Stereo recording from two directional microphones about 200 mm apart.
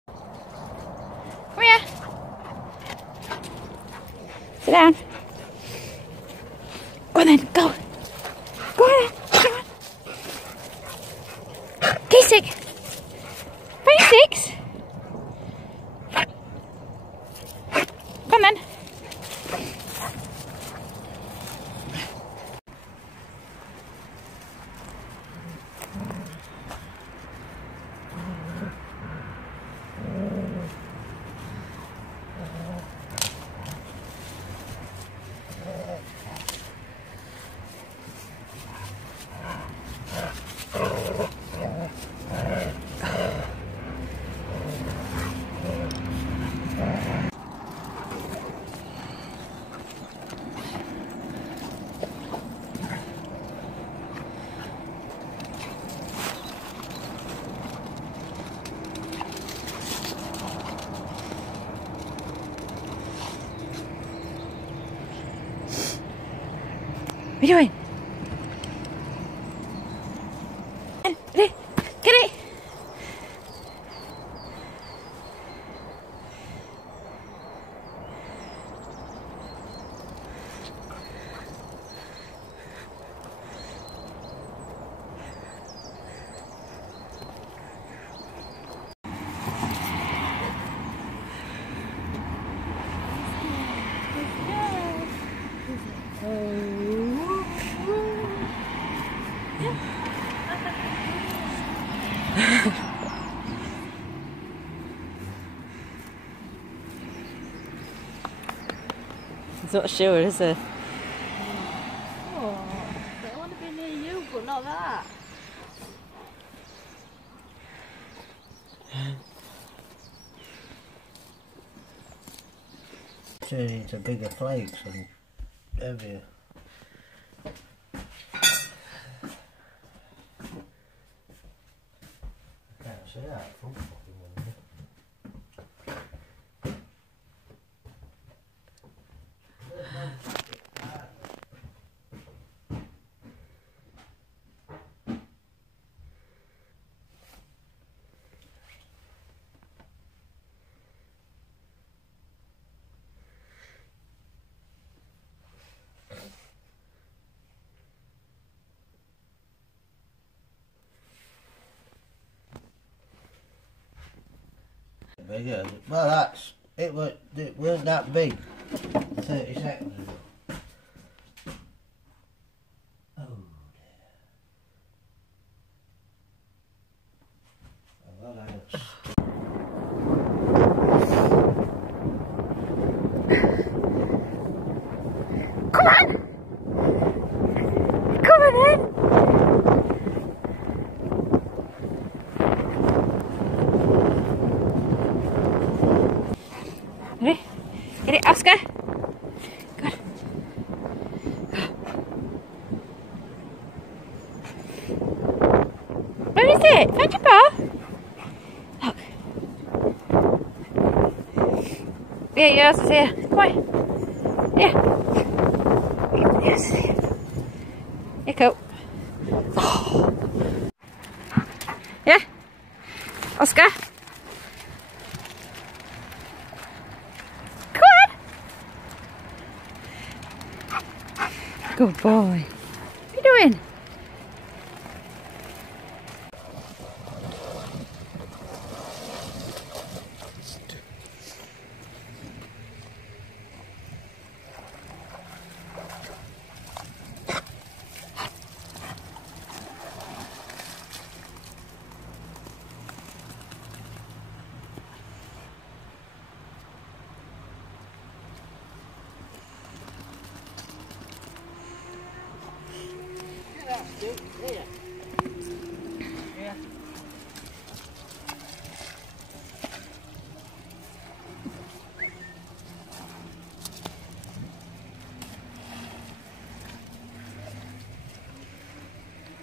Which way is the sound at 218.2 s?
5° right (ahead or behind).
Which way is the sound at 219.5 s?
Centre (ahead or behind).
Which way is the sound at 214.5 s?
10° right (ahead or behind).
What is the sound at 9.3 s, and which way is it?
Dog, 25° left (ahead or behind).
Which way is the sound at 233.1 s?
5° left (ahead or behind).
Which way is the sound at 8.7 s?
10° left (ahead or behind).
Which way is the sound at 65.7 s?
10° right (ahead or behind).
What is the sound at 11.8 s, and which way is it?
Dog, 10° right (ahead or behind).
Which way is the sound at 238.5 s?
Centre (ahead or behind).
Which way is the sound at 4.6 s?
5° left (ahead or behind).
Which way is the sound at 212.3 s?
5° right (ahead or behind).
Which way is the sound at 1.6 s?
Centre (ahead or behind).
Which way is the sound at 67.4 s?
Centre (ahead or behind).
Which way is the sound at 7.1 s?
Centre (ahead or behind).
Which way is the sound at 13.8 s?
Centre (ahead or behind).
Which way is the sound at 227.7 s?
10° left (ahead or behind).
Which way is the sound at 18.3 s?
Centre (ahead or behind).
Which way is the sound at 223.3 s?
5° right (ahead or behind).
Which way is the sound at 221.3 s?
5° right (ahead or behind).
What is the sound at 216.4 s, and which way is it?
Speech, 10° right (ahead or behind).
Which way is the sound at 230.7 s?
5° left (ahead or behind).